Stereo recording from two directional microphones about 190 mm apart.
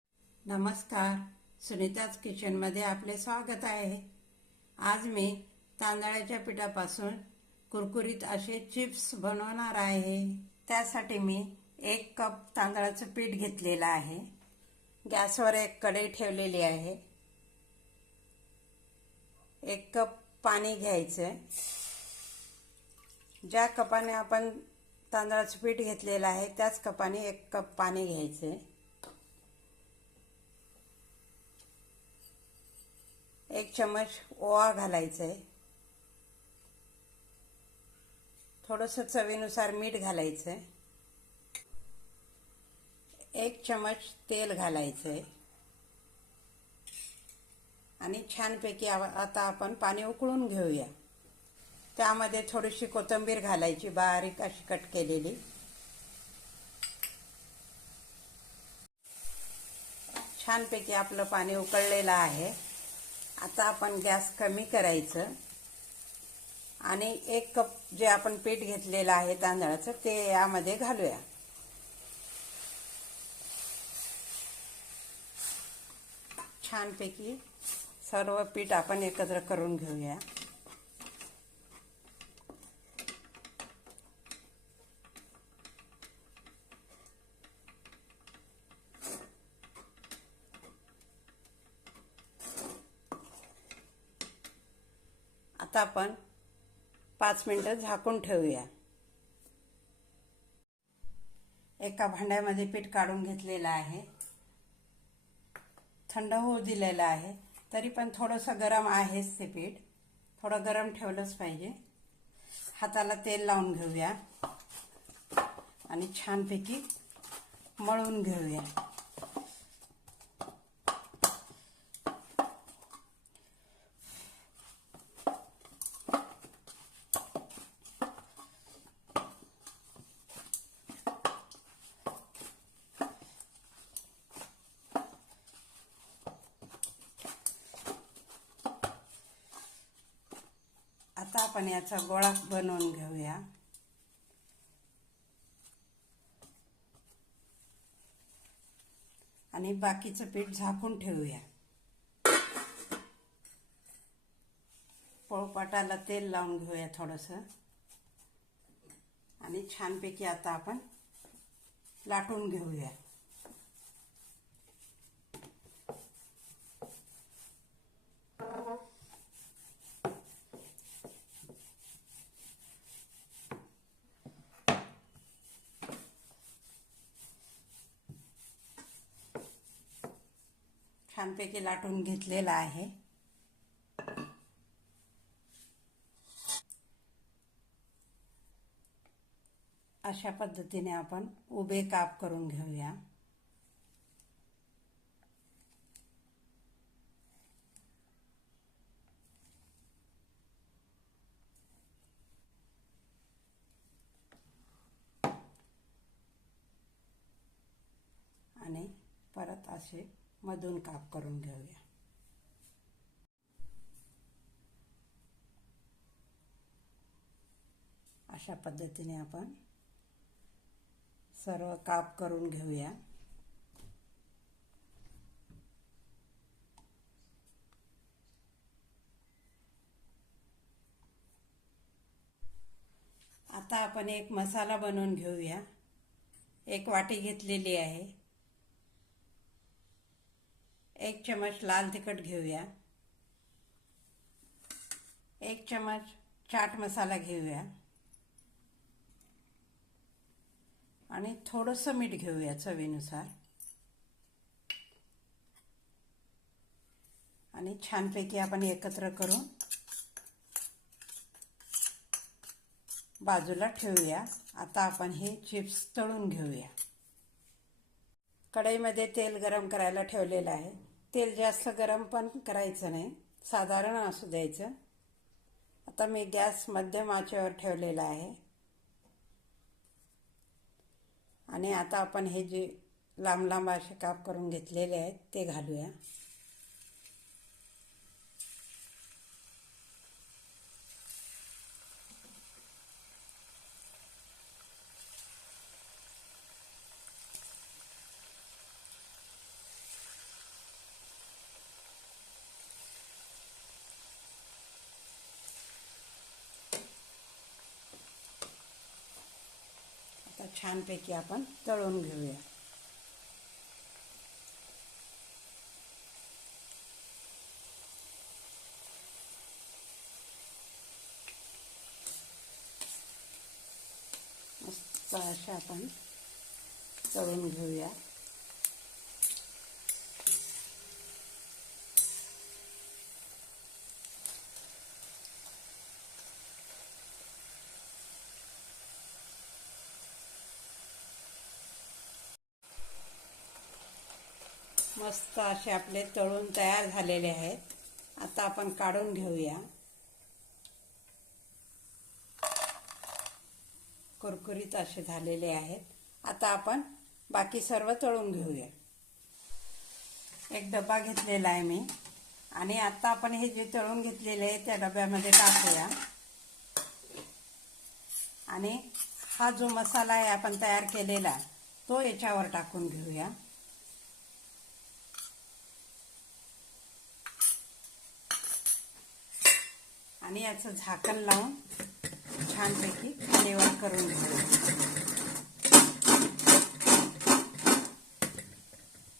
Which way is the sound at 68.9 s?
20° left (ahead or behind).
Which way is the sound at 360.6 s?
20° left (ahead or behind).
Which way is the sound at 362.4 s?
20° left (ahead or behind).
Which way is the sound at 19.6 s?
20° left (ahead or behind).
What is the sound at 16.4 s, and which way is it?
A woman's voice, 35° left (ahead or behind).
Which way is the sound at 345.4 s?
30° left (ahead or behind).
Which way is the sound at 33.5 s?
20° left (ahead or behind).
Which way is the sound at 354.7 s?
35° left (ahead or behind).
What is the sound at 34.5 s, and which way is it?
A woman's voice, 20° left (ahead or behind).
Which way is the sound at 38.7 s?
20° left (ahead or behind).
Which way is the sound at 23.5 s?
20° left (ahead or behind).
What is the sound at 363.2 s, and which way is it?
Speech, 20° left (ahead or behind).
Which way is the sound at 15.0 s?
25° left (ahead or behind).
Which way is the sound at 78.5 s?
Centre (ahead or behind).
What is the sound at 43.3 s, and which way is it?
A woman's voice, 25° left (ahead or behind).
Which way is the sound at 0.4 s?
20° left (ahead or behind).